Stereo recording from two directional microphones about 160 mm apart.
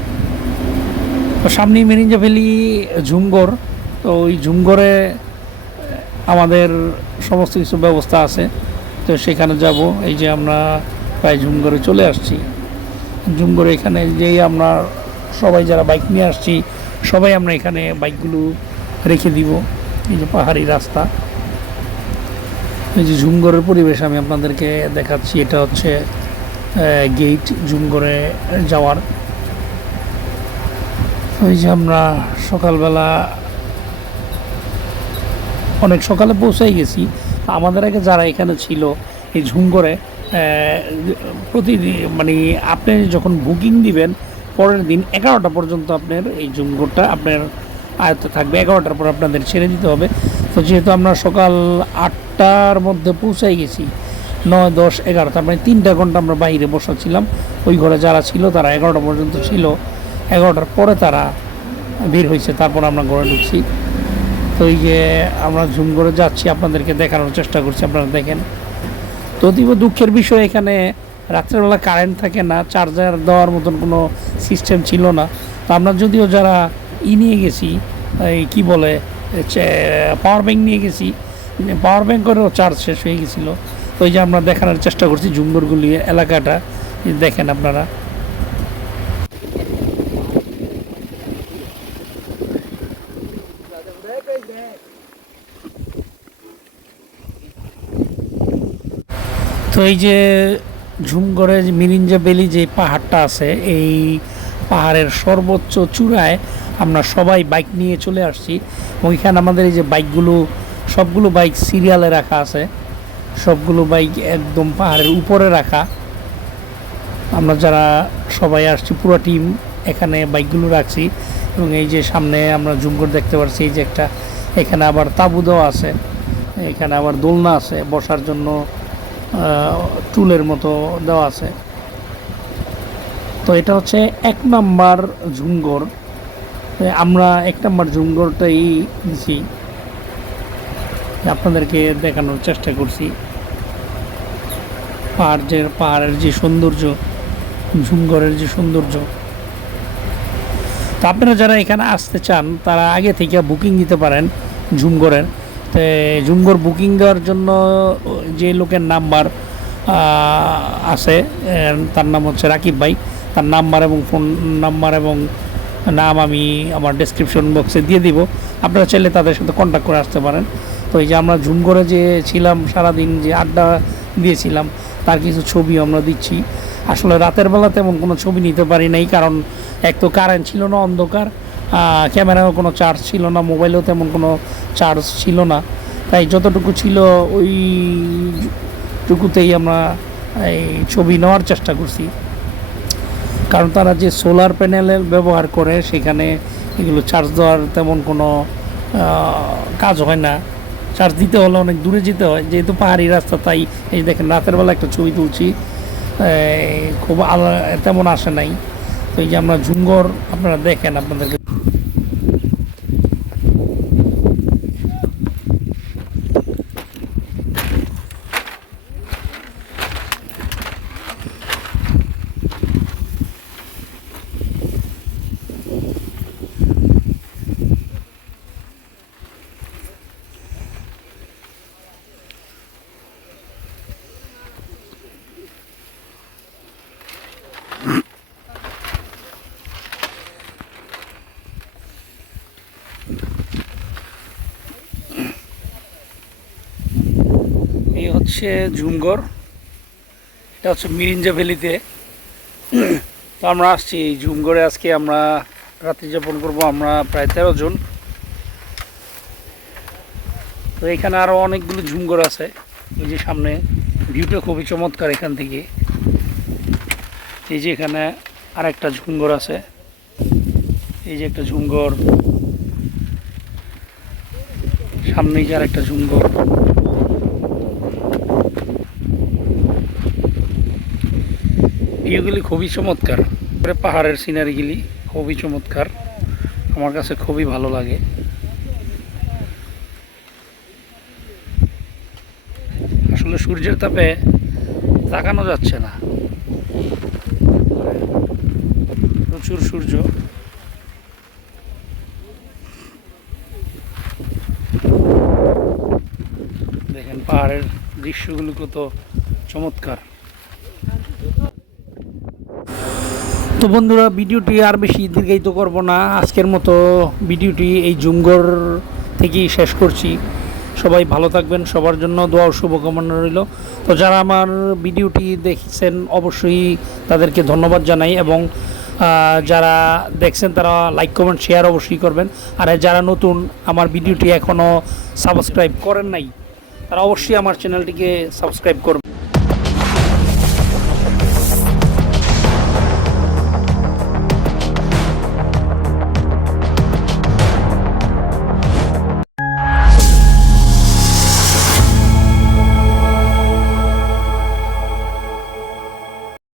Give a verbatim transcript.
তো সামনেই মেরিঞ্জা ভ্যালি ঝুমঘর, তো ওই ঝুমঘরে আমাদের সমস্ত কিছু ব্যবস্থা আছে, তো সেখানে যাব। এই যে আমরা প্রায় ঝুমঘরে চলে আসছি। ঝুমঘরে এখানে যেই আমরা সবাই যারা বাইক নিয়ে আসছি সবাই আমরা এখানে বাইকগুলো রেখে দিব। এই যে পাহাড়ি রাস্তা, এই যে ঝুমঘরের পরিবেশ আমি আপনাদেরকে দেখাচ্ছি। এটা হচ্ছে গেট ঝুমঘরে যাওয়ার। ওই যে আমরা সকালবেলা অনেক সকালে পৌঁছাই গেছি। আমাদের আগে যারা এখানে ছিল এই ঝুমঘরে প্রতিদিন মানে আপনি যখন বুকিং দিবেন পরের দিন এগারোটা পর্যন্ত আপনার এই ঝুমঘরটা আপনার আয়ত্তে থাকবে। এগারোটার পর আপনাদের ছেড়ে দিতে হবে। তো যেহেতু আমরা সকাল আটটার মধ্যে পৌঁছাই গেছি, নয় দশ এগারো, তার মানে তিনটা ঘন্টা আমরা বাইরে বসাচ্ছিলাম। ওই ঘরে যারা ছিল তারা এগারোটা পর্যন্ত ছিল, এগারোটার পরে তারা বের হয়েছে, তারপর আমরা ঘরে ঢুকছি। তো এই যে আমরা ঝুমঘরে যাচ্ছি, আপনাদেরকে দেখানোর চেষ্টা করছি, আপনারা দেখেন। তো অতীব দুঃখের বিষয় এখানে রাত্রেবেলা কারেন্ট থাকে না, চার্জার দেওয়ার মতন কোনো সিস্টেম ছিল না। তো আমরা যদিও যারা ই নিয়ে গেছি, এই কী বলে পাওয়ার ব্যাঙ্ক নিয়ে গেছি, পাওয়ার ব্যাঙ্কেরও চার্জ শেষ হয়ে গেছিলো। তো এই যে আমরা দেখানোর চেষ্টা করছি ঝুমঘরগুলি এলাকাটা দেখেন আপনারা। তো এই যে ঝুমঘরে মিরিঞ্জা ভ্যালি যে পাহাড়টা আছে, এই পাহাড়ের সর্বোচ্চ চূড়ায় আমরা সবাই বাইক নিয়ে চলে আসছি। ওইখানে আমাদের এই যে বাইকগুলো সবগুলো বাইক সিরিয়ালে রাখা আছে, সবগুলো বাইক একদম পাহাড়ের উপরে রাখা। আমরা যারা সবাই আসছি পুরো টিম এখানে বাইকগুলো রাখছি। এবং এই যে সামনে আমরা ঝুমঘর দেখতে পাচ্ছি, এই যে একটা এখানে আবার তাঁবু দেওয়া আছে, এখানে আবার দোলনা আছে, বসার জন্য টুলের মতো দেওয়া আছে। তো এটা হচ্ছে এক নাম্বার ঝুমঘর, আমরা এক নাম্বার ঝুমঘরটাই দিছি, আপনাদেরকে দেখানোর চেষ্টা করছি। পাহাড়ের পাহাড়ের যে সৌন্দর্য, ঝুমঘরের যে সৌন্দর্য। তো আপনারা যারা এখানে আসতে চান তারা আগে থেকে বুকিং দিতে পারেন ঝুমঘরের। তো ঝুমঘর বুকিং দেওয়ার জন্য যে লোকের নাম্বার আছে তার নাম হচ্ছে রাকিব ভাই, তার নাম্বার এবং ফোন নাম্বার এবং নাম আমি আমার ডেসক্রিপশন বক্সে দিয়ে দিব, আপনারা চাইলে তাদের সাথে কন্ট্যাক্ট করে আসতে পারেন। তো এই যে আমরা ঝুমঘরে যে ছিলাম সারাদিন যে আড্ডা দিয়েছিলাম তার কিছু ছবি আমরা দিচ্ছি। আসলে রাতের বেলা তেমন কোনো ছবি নিতে পারি নাই, কারণ এক তো কারেন্ট ছিল না, অন্ধকার, ক্যামেরাও কোনো চার্জ ছিল না, মোবাইলেও তেমন কোনো চার্জ ছিল না। তাই যতটুকু ছিল ওইটুকুতেই আমরা এই ছবি নেওয়ার চেষ্টা করছি। কারণ তারা যে সোলার প্যানেলের ব্যবহার করে সেখানে এগুলো চার্জ দেওয়ার তেমন কোনো কাজ হয় না। চার্জ দিতে হলে অনেক দূরে যেতে হয়, যেহেতু পাহাড়ি রাস্তা। তাই এই দেখেন রাতের বেলা একটা ছবি তুলছি, খুব আলো তেমন আসে নাই। তো এই যে আমরা ঝুমঘর আপনারা দেখেন, আপনাদেরকে এই হচ্ছে ঝুমঘর, এটা হচ্ছে মিরিঞ্জা ভ্যালিতে। তো আমরা আসছি এই ঝুমঘরে, আজকে আমরা রাত্রি যাপন করবো। আমরা প্রায় তেরো জন। তো এখানে আরও অনেকগুলো ঝুমঘর আছে। ওই যে সামনে ভিউটা খুবই চমৎকার এখান থেকে। এই যে এখানে আর একটা ঝুমঘর আছে, এই যে একটা ঝুমঘর, সামনেই যে আর একটা ঝুমঘর। ভিউগুলি খুবই চমৎকার, পাহাড়ের সিনারিগুলি খুবই চমৎকার, আমার কাছে খুবই ভালো লাগে। আসলে সূর্যের তাপে তাকানো যাচ্ছে না, প্রচুর সূর্য। দেখেন পাহাড়ের দৃশ্যগুলো কত চমৎকার। তো বন্ধুরা, ভিডিওটি আর বেশি দীর্ঘায়িত করব না, আজকের মতো ভিডিওটি এই ঝুমঘর থেকেই শেষ করছি। সবাই ভালো থাকবেন, সবার জন্য দোয়া ও শুভকামনা রইল। তো যারা আমার ভিডিওটি দেখছেন অবশ্যই তাদেরকে ধন্যবাদ জানাই, এবং যারা দেখছেন তারা লাইক কমেন্ট শেয়ার অবশ্যই করবেন। আর যারা নতুন আমার ভিডিওটি এখনও সাবস্ক্রাইব করেন নাই তারা অবশ্যই আমার চ্যানেলটিকে সাবস্ক্রাইব করবেন।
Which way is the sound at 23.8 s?
25° right (ahead or behind).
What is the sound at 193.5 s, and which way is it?
Speech, 30° right (ahead or behind).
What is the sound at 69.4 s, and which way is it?
Speech, 30° right (ahead or behind).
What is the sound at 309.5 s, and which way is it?
Speech, 20° right (ahead or behind).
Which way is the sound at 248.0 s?
Centre (ahead or behind).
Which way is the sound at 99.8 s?
55° right (ahead or behind).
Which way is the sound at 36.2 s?
30° right (ahead or behind).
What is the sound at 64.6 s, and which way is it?
Speech, 25° right (ahead or behind).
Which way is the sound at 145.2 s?
35° right (ahead or behind).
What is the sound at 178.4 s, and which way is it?
Speech, 40° right (ahead or behind).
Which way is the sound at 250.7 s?
5° left (ahead or behind).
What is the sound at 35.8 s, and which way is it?
Speech, 20° right (ahead or behind).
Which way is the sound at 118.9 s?
30° right (ahead or behind).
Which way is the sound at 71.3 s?
35° right (ahead or behind).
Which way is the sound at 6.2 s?
35° right (ahead or behind).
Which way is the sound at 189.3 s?
25° right (ahead or behind).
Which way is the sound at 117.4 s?
30° right (ahead or behind).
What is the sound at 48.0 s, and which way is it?
Speech, 40° right (ahead or behind).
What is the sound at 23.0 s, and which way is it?
Speech, 25° right (ahead or behind).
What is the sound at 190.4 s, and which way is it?
Speech, 25° right (ahead or behind).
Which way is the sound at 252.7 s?
5° left (ahead or behind).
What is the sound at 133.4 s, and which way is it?
Speech, 25° right (ahead or behind).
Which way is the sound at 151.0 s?
40° right (ahead or behind).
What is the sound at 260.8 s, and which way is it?
Speech, centre (ahead or behind).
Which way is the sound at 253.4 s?
5° left (ahead or behind).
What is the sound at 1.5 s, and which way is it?
Speech, 40° right (ahead or behind).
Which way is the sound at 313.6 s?
50° right (ahead or behind).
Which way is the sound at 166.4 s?
40° right (ahead or behind).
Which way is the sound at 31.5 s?
25° right (ahead or behind).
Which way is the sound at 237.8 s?
20° left (ahead or behind).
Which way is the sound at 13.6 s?
35° right (ahead or behind).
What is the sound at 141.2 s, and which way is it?
Speech, 30° right (ahead or behind).